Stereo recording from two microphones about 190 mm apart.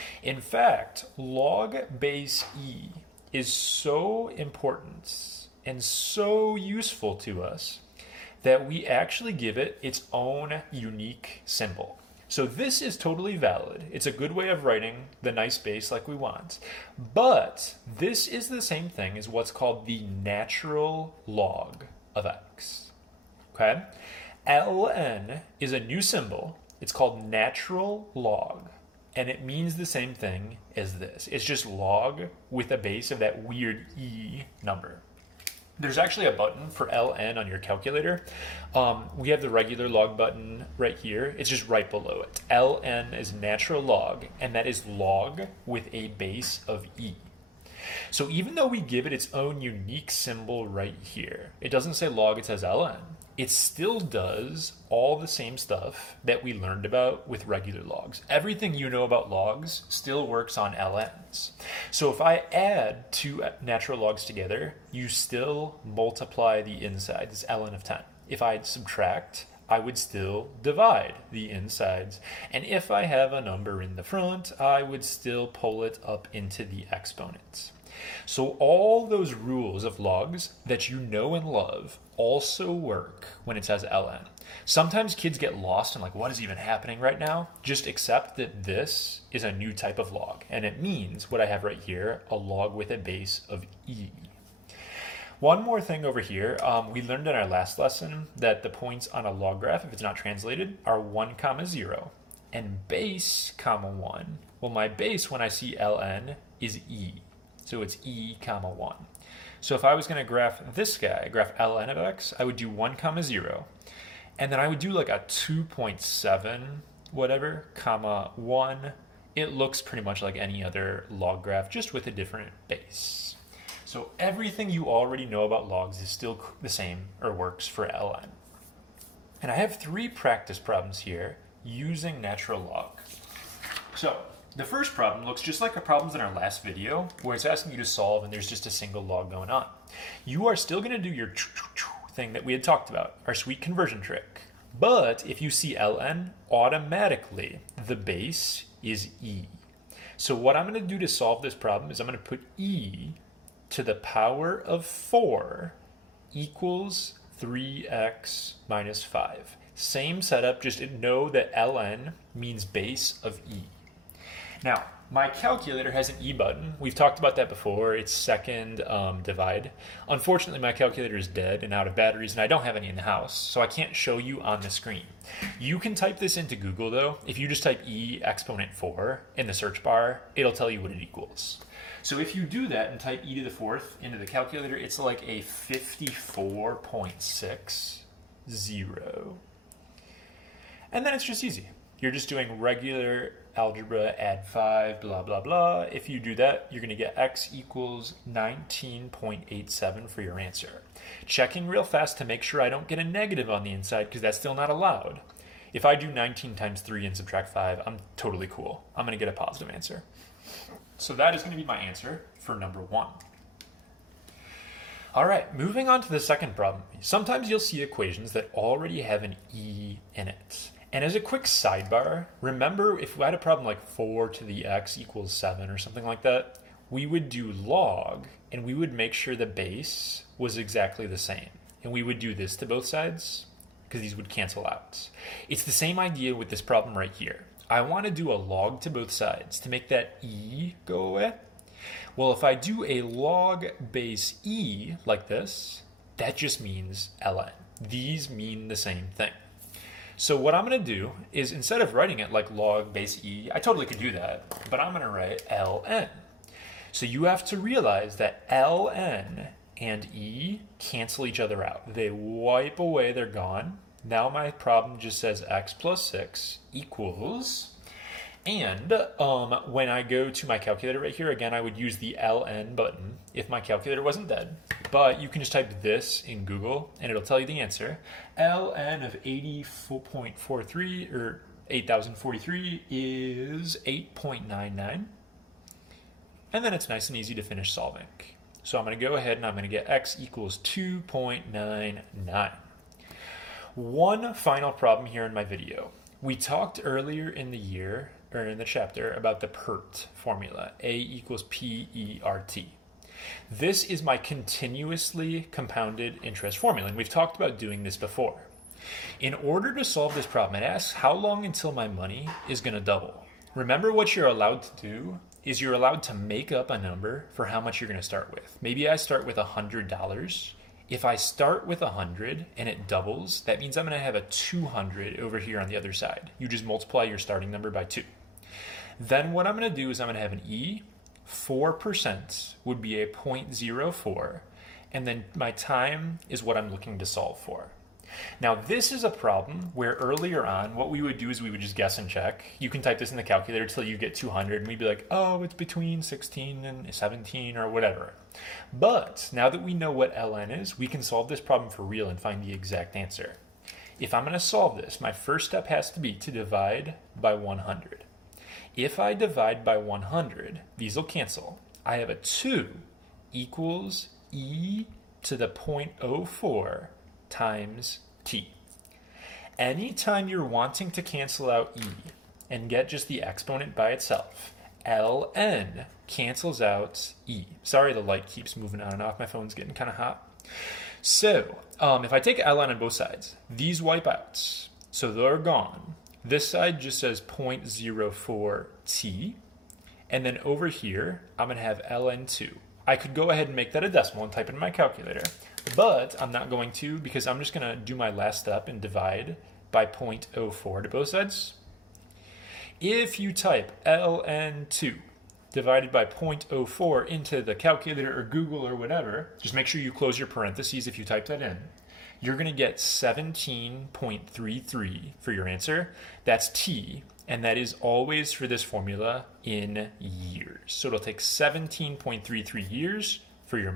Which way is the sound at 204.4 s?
60° right (ahead or behind).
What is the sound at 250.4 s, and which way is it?
Speech, 45° right (ahead or behind).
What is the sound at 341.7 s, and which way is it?
Speech, 40° right (ahead or behind).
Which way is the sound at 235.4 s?
45° right (ahead or behind).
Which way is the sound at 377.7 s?
50° right (ahead or behind).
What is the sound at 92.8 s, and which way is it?
Speech, 45° right (ahead or behind).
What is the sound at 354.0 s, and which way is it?
Speech, 45° right (ahead or behind).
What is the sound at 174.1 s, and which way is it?
Speech, 50° right (ahead or behind).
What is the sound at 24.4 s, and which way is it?
Speech, 40° right (ahead or behind).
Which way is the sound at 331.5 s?
55° right (ahead or behind).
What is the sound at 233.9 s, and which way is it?
Speech, 45° right (ahead or behind).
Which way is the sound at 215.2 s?
45° right (ahead or behind).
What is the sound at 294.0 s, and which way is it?
Speech, 40° right (ahead or behind).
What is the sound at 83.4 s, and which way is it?
Speech, 55° right (ahead or behind).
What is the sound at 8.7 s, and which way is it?
Speech, 45° right (ahead or behind).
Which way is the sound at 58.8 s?
50° right (ahead or behind).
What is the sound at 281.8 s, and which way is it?
Speech, 50° right (ahead or behind).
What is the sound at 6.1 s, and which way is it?
Speech, 45° right (ahead or behind).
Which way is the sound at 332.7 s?
55° right (ahead or behind).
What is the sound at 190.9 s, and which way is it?
A woman's voice, 40° right (ahead or behind).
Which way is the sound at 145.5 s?
45° right (ahead or behind).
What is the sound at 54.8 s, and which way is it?
Speech, 40° right (ahead or behind).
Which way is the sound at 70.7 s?
45° right (ahead or behind).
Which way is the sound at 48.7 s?
45° right (ahead or behind).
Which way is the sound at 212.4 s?
50° right (ahead or behind).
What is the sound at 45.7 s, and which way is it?
Speech, 40° right (ahead or behind).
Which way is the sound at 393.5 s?
50° right (ahead or behind).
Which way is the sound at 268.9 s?
40° right (ahead or behind).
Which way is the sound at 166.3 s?
40° right (ahead or behind).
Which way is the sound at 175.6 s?
45° right (ahead or behind).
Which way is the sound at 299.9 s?
45° right (ahead or behind).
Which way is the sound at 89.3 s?
45° right (ahead or behind).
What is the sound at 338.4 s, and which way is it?
Speech, 45° right (ahead or behind).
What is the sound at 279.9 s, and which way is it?
Speech, 75° right (ahead or behind).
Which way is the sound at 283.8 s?
60° right (ahead or behind).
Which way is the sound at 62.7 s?
45° right (ahead or behind).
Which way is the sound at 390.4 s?
55° right (ahead or behind).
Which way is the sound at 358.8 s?
45° right (ahead or behind).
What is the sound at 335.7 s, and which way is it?
Speech, 60° right (ahead or behind).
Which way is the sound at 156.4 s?
45° right (ahead or behind).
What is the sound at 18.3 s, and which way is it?
Speech, 45° right (ahead or behind).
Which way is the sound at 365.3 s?
45° right (ahead or behind).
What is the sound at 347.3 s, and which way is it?
Speech, 50° right (ahead or behind).